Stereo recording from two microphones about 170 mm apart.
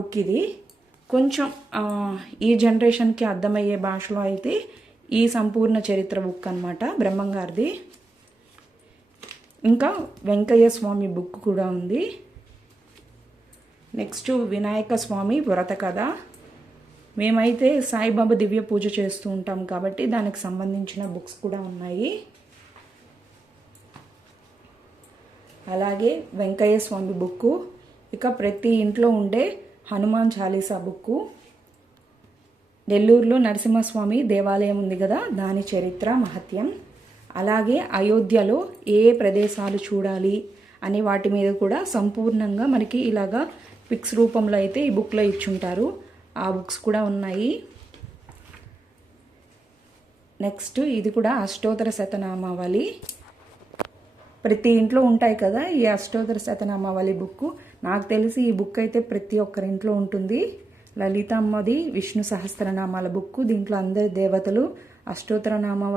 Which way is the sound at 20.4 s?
25° right (ahead or behind).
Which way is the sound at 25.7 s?
20° right (ahead or behind).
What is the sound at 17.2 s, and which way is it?
A woman's voice, 10° right (ahead or behind).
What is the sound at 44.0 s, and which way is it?
A woman's voice, 10° right (ahead or behind).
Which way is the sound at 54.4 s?
15° right (ahead or behind).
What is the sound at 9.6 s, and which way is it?
A woman's voice, 10° right (ahead or behind).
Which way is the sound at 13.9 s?
5° right (ahead or behind).